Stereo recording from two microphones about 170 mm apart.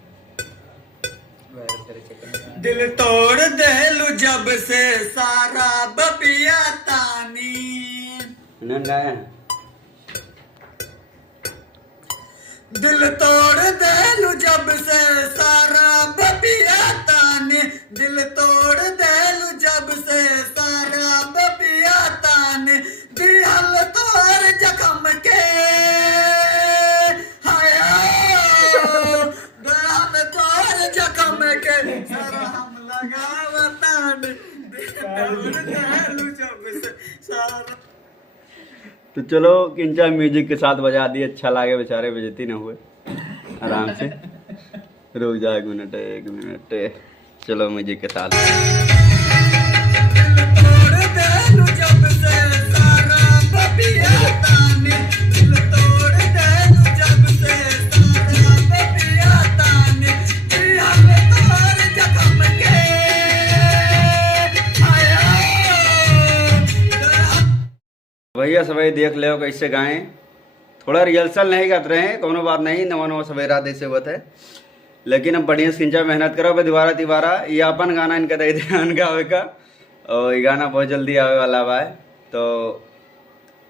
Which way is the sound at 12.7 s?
30° left (ahead or behind).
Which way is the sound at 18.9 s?
30° left (ahead or behind).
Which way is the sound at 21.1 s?
30° left (ahead or behind).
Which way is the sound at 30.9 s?
70° left (ahead or behind).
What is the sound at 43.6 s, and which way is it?
Speech, 15° left (ahead or behind).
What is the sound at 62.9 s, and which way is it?
Music, 80° right.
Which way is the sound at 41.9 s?
10° left (ahead or behind).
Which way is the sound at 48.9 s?
75° right (ahead or behind).